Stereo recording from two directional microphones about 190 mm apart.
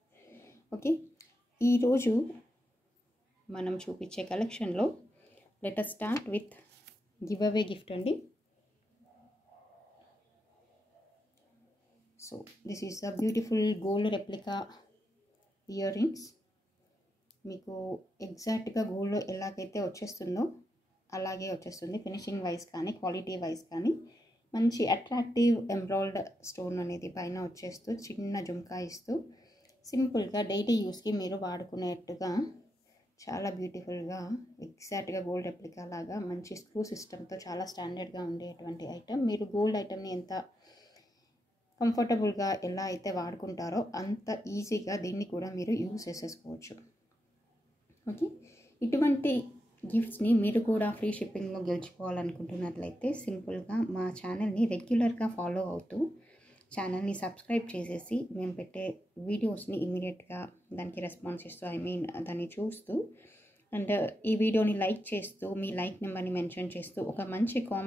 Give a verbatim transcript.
Okay, ఈరోజు మనం చూపించే కలెక్షన్లో let us start with give away gift అండి. So this is a beautiful gold replica ear rings. మీకు ఎగ్జాక్ట్గా గోల్డ్ ఎలాగైతే వచ్చేస్తుందో అలాగే వచ్చేస్తుంది. ఫినిషింగ్ వైజ్ కానీ క్వాలిటీ వైజ్ కానీ మంచి అట్రాక్టివ్ ఎంబ్రాయిడ్ స్టోన్ అనేది పైన వచ్చేస్తూ చిన్న జుంకా ఇస్తూ సింపుల్గా డైలీ యూస్కి మీరు వాడుకునేట్టుగా చాలా బ్యూటిఫుల్గా ఎగ్జాక్ట్గా గోల్డ్ రెప్లికా లాగా మంచి స్క్రూ సిస్టమ్తో చాలా స్టాండర్డ్గా ఉండేటువంటి ఐటమ్. మీరు గోల్డ్ ఐటమ్ని ఎంత కంఫర్టబుల్గా ఎలా అయితే వాడుకుంటారో అంత ఈజీగా దీన్ని కూడా మీరు యూజ్ చేసేసుకోవచ్చు. ఓకే, ఇటువంటి గిఫ్ట్స్ని మీరు కూడా ఫ్రీ షిప్పింగ్లో గెలుచుకోవాలనుకుంటున్నట్లయితే సింపుల్గా మా ఛానల్ని రెగ్యులర్గా ఫాలో అవుతూ ఛానల్ని సబ్స్క్రైబ్ చేసేసి మేము పెట్టే వీడియోస్ని ఇమీడియట్గా దానికి రెస్పాన్స్ ఇస్తూ ఐ మీన్ దాన్ని చూస్తూ అండ్ ఈ వీడియోని లైక్ చేస్తూ మీ లైక్ నెంబర్ని మెన్షన్ చేస్తూ ఒక మంచి కామెంట్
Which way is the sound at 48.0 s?
15° left (ahead or behind).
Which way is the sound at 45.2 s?
15° left (ahead or behind).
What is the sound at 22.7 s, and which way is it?
A woman's voice, 20° left (ahead or behind).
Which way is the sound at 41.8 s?
20° left (ahead or behind).